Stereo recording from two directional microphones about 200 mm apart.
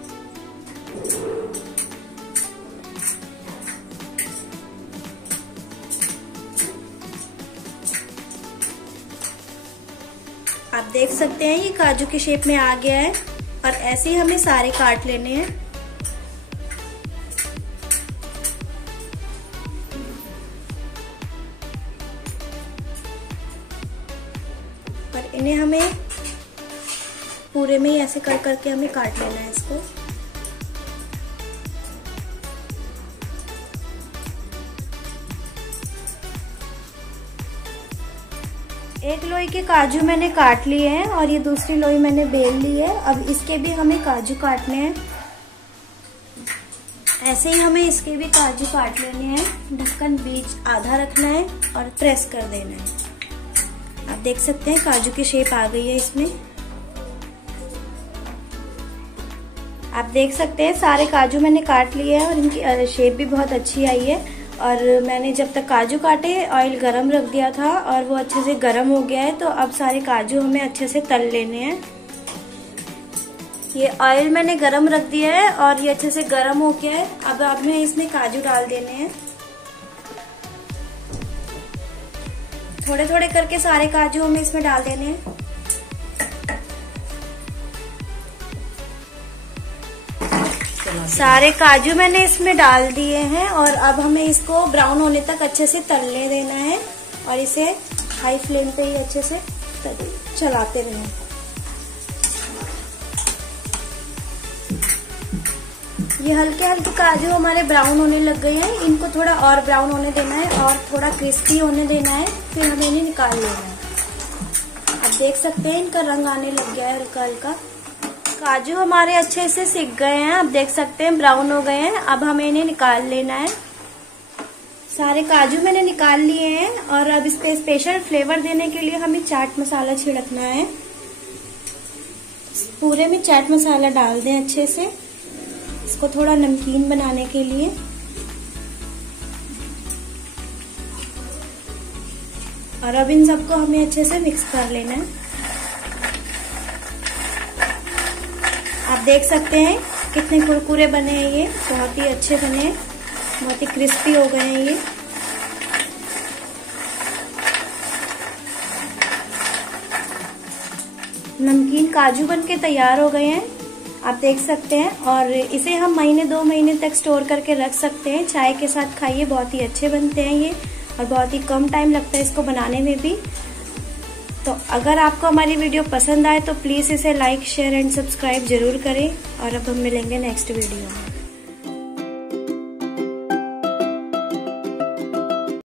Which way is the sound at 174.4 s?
Centre (ahead or behind).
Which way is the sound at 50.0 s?
45° left (ahead or behind).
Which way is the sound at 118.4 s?
Centre (ahead or behind).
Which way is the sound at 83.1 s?
40° left (ahead or behind).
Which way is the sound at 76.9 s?
35° left (ahead or behind).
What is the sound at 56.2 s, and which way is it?
A woman's voice, centre (ahead or behind).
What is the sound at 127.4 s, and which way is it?
A woman's voice, 15° right (ahead or behind).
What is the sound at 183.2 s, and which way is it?
Music, 10° left (ahead or behind).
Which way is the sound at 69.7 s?
Centre (ahead or behind).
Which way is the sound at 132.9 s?
45° right (ahead or behind).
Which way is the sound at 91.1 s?
5° left (ahead or behind).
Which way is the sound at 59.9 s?
Centre (ahead or behind).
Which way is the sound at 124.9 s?
30° right (ahead or behind).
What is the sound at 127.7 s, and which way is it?
A woman's voice, centre (ahead or behind).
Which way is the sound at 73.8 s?
Centre (ahead or behind).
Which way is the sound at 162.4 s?
Centre (ahead or behind).